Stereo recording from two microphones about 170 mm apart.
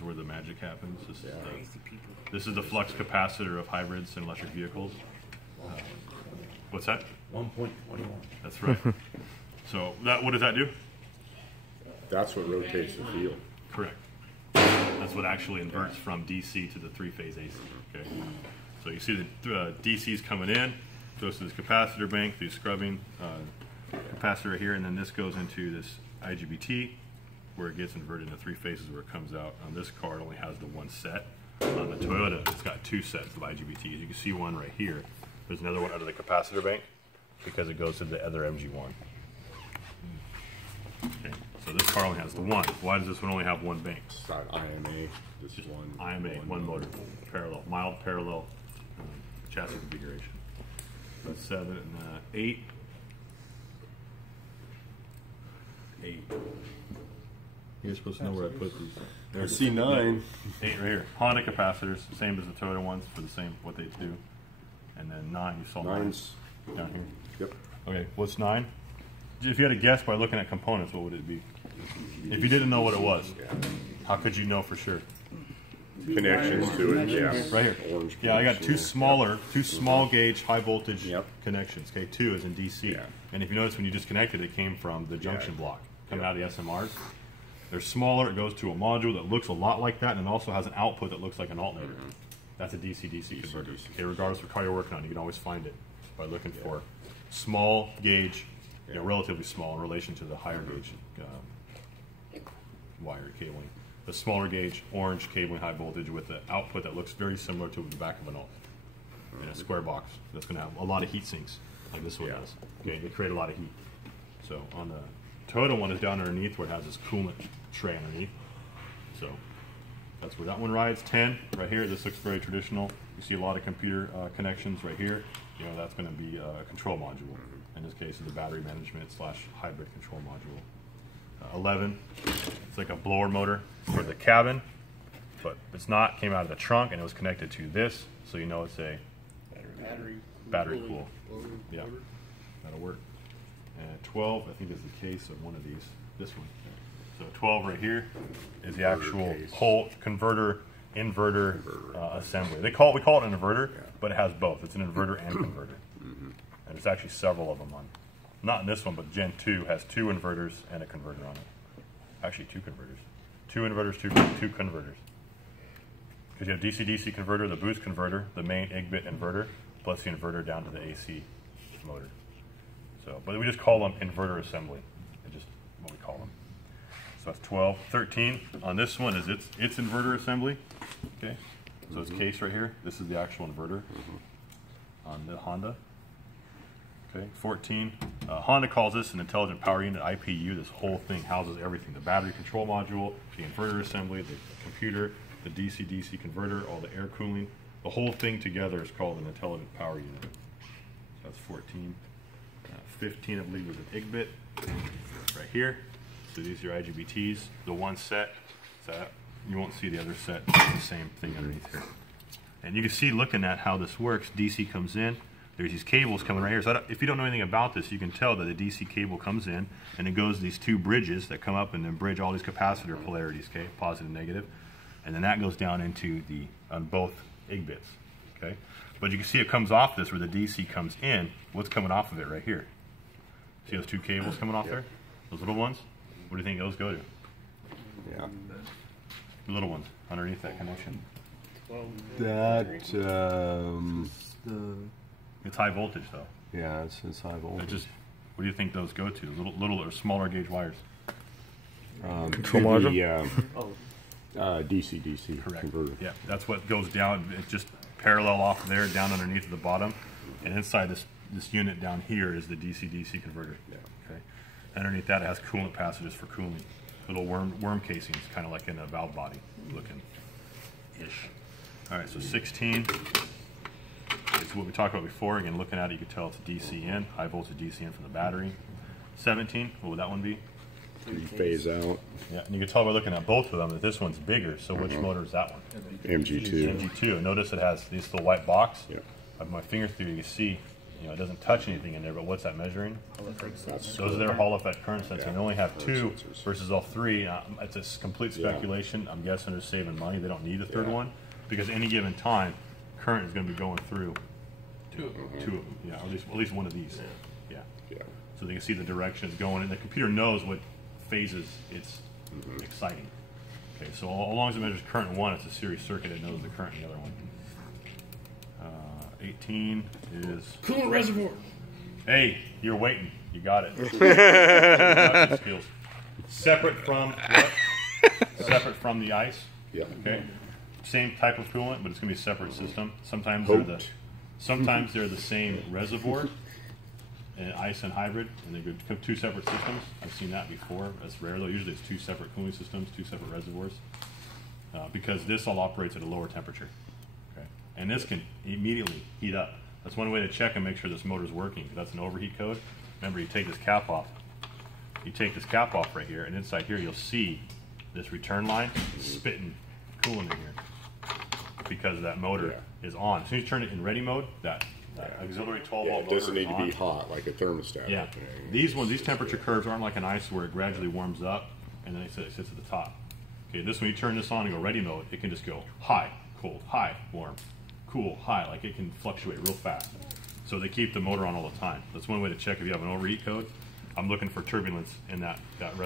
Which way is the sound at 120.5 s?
25° left (ahead or behind).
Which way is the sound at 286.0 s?
65° right (ahead or behind).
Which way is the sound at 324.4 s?
15° left (ahead or behind).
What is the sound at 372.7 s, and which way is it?
Speech, 15° left (ahead or behind).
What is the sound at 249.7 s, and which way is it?
Speech, 10° left (ahead or behind).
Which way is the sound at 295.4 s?
25° left (ahead or behind).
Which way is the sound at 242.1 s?
20° right (ahead or behind).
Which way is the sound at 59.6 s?
40° right (ahead or behind).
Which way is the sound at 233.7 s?
5° left (ahead or behind).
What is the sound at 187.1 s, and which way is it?
Speech, 25° left (ahead or behind).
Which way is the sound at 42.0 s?
5° right (ahead or behind).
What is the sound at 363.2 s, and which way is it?
Speech, 10° left (ahead or behind).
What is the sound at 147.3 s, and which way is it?
Speech, 10° left (ahead or behind).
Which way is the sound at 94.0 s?
20° left (ahead or behind).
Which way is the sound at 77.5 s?
30° left (ahead or behind).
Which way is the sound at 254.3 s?
35° right (ahead or behind).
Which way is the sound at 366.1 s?
50° right (ahead or behind).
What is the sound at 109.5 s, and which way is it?
Speech, 25° left (ahead or behind).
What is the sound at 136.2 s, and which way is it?
Speech, centre (ahead or behind).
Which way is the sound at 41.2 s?
10° right (ahead or behind).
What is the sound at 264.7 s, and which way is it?
Speech, 15° left (ahead or behind).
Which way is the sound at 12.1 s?
45° right (ahead or behind).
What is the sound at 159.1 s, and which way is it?
Speech, 15° left (ahead or behind).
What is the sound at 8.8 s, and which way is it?
Speech, 5° right (ahead or behind).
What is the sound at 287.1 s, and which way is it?
Speech, 25° left (ahead or behind).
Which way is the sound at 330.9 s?
35° left (ahead or behind).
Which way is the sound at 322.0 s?
20° left (ahead or behind).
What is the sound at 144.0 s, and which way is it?
Speech, 20° left (ahead or behind).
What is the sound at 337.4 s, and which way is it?
Speech, 30° left (ahead or behind).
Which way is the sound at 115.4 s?
15° left (ahead or behind).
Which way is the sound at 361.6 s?
10° left (ahead or behind).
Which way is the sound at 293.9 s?
20° left (ahead or behind).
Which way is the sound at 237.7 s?
30° right (ahead or behind).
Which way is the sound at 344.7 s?
30° left (ahead or behind).